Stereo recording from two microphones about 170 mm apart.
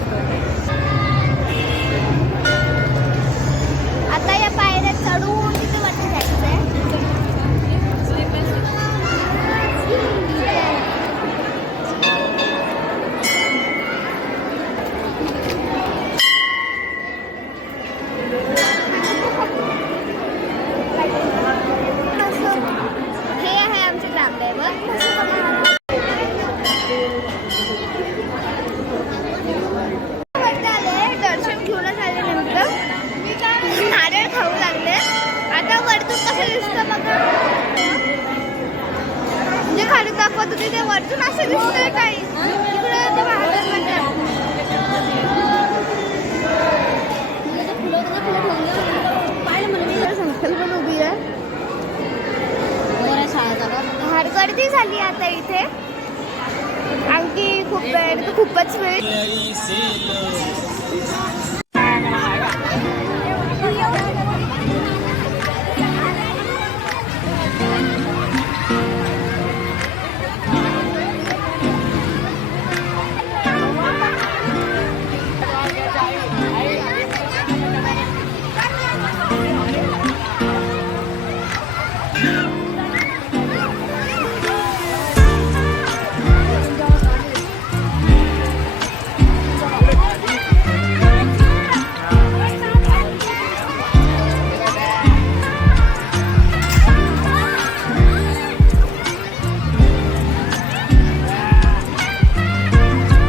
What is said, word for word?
आता या पायऱ्या चढून तिथे वरती जायचंय. हे आहे आमचे ग्रामदैवत. दर्शन घेऊनच आले नेमकं. नारळ खाऊ लागले. आता वरतून कसं दिसतं बघा. म्हणजे खाली दाखवत होती ते वरतून असं दिसतंय काही. इकडे ते बाहेर म्हणजे संकल्प पण उभी आहे. बाहेर गर्दी झाली आता इथे. आणखी खूप वेळ खूपच वेळ.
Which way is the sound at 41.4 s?
5° right (ahead or behind).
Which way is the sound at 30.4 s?
15° left (ahead or behind).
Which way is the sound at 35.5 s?
10° left (ahead or behind).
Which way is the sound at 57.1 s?
15° right (ahead or behind).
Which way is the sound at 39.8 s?
Centre (ahead or behind).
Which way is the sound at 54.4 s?
15° right (ahead or behind).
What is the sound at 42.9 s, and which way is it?
Chatter, 5° right (ahead or behind).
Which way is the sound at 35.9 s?
Centre (ahead or behind).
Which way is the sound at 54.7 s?
15° right (ahead or behind).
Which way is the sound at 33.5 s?
20° left (ahead or behind).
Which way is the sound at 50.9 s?
15° right (ahead or behind).